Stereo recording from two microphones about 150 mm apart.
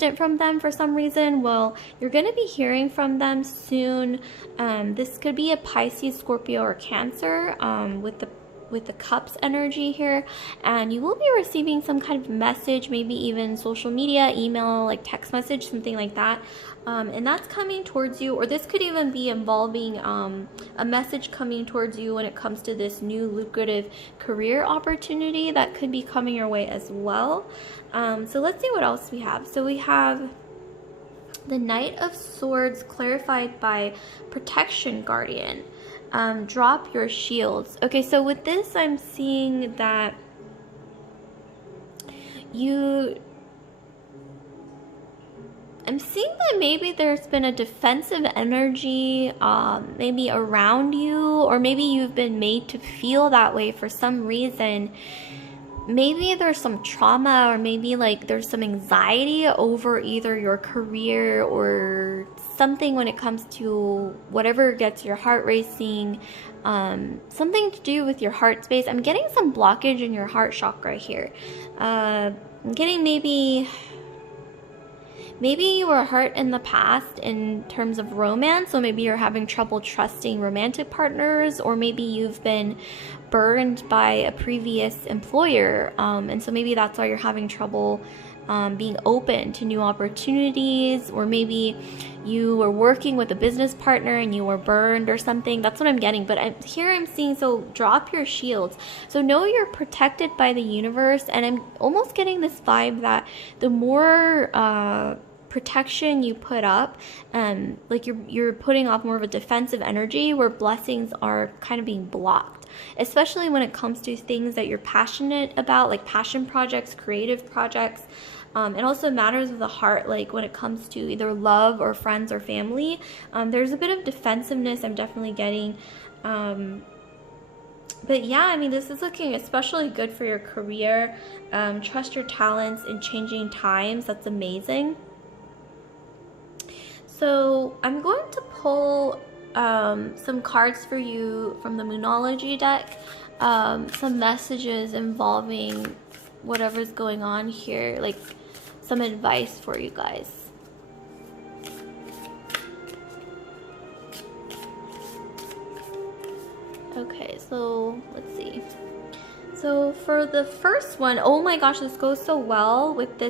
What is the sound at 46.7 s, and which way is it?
A woman's voice, 40° right (ahead or behind).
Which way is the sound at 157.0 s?
40° right (ahead or behind).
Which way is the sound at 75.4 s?
45° right (ahead or behind).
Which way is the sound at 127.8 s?
35° right (ahead or behind).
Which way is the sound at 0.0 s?
45° right (ahead or behind).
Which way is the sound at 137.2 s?
40° right (ahead or behind).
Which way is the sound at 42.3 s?
40° right (ahead or behind).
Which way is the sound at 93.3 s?
45° right (ahead or behind).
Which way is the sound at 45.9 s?
40° right (ahead or behind).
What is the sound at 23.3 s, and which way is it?
A woman's voice, 35° right (ahead or behind).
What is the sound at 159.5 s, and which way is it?
A woman's voice, 35° right (ahead or behind).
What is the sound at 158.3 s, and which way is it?
Music, 40° right (ahead or behind).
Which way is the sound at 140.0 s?
30° right (ahead or behind).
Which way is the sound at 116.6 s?
40° right (ahead or behind).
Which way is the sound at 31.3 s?
30° right (ahead or behind).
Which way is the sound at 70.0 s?
50° right (ahead or behind).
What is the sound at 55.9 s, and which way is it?
A woman's voice, 50° right (ahead or behind).